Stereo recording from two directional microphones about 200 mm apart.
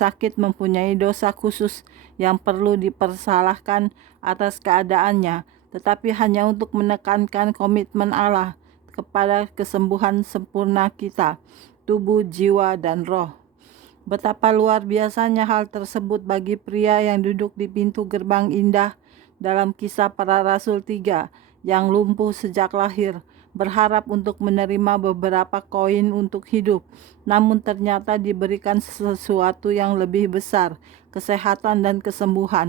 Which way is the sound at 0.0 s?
35° right (ahead or behind).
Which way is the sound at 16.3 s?
35° right (ahead or behind).